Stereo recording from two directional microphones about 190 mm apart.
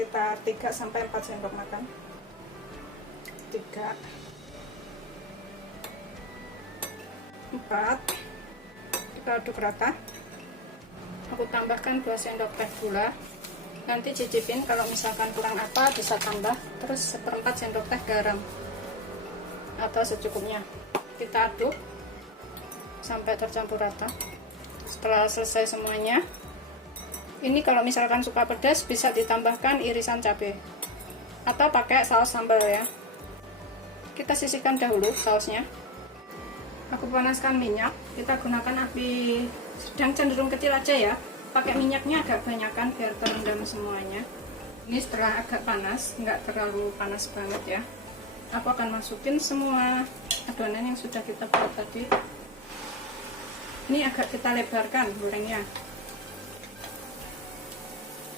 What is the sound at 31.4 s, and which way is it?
Speech, 40° left (ahead or behind).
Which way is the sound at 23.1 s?
45° left (ahead or behind).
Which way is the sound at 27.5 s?
40° left (ahead or behind).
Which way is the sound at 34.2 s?
40° left (ahead or behind).